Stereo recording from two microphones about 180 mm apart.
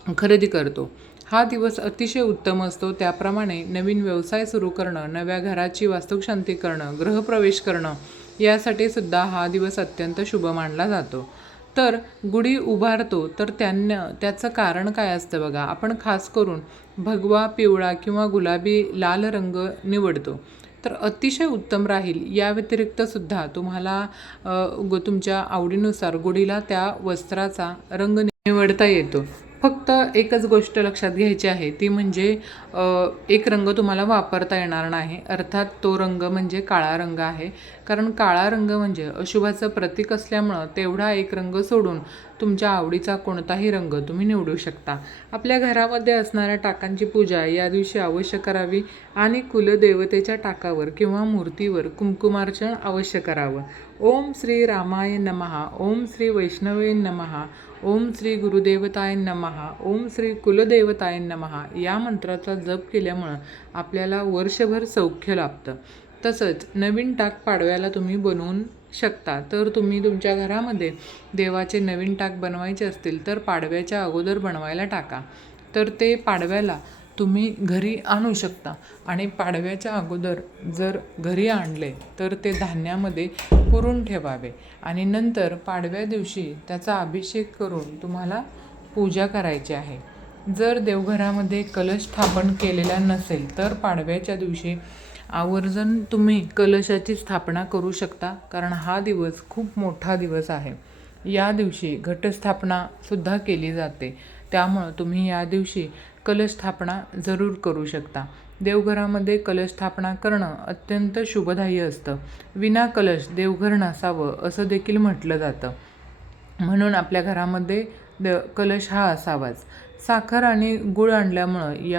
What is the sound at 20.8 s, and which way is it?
A woman's voice, centre (ahead or behind).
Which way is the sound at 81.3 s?
Centre (ahead or behind).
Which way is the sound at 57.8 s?
5° right (ahead or behind).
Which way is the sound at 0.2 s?
Centre (ahead or behind).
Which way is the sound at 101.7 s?
10° right (ahead or behind).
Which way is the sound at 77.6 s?
Centre (ahead or behind).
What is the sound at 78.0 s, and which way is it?
A woman's voice, 15° right (ahead or behind).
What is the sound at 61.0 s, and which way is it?
A woman's voice, 10° right (ahead or behind).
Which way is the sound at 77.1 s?
25° right (ahead or behind).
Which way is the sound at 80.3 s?
10° left (ahead or behind).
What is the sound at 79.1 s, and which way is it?
A woman's voice, centre (ahead or behind).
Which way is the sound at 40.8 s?
5° right (ahead or behind).